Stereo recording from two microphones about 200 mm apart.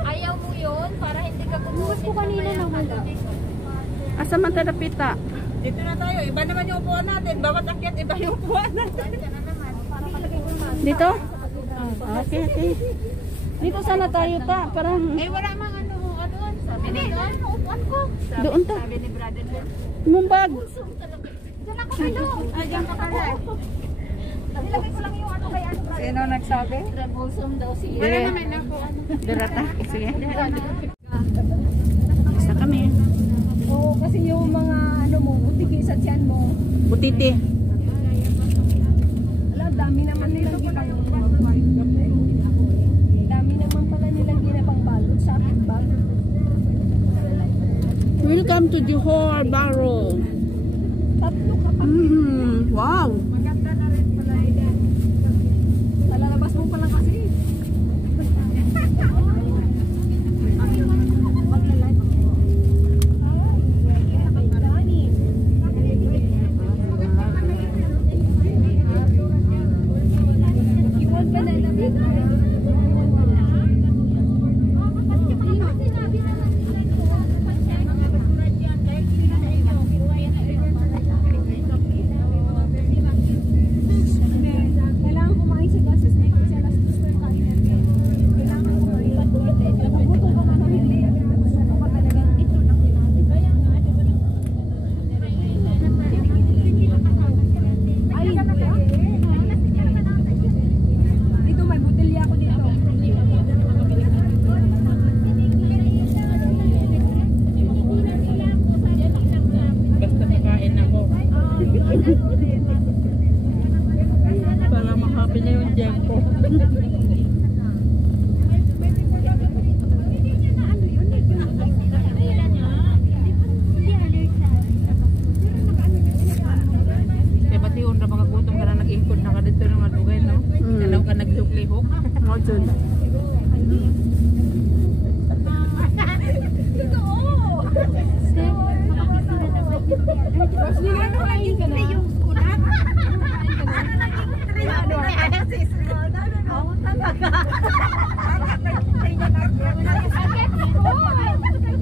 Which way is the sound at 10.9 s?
Centre (ahead or behind).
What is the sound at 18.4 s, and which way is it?
Speech, 10° left (ahead or behind).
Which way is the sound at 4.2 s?
5° left (ahead or behind).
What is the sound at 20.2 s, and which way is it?
Speech, 25° right (ahead or behind).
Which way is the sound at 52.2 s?
15° left (ahead or behind).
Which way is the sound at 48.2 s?
20° left (ahead or behind).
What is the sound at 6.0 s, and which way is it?
Speech, 30° right (ahead or behind).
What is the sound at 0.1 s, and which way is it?
Vehicle, 25° right (ahead or behind).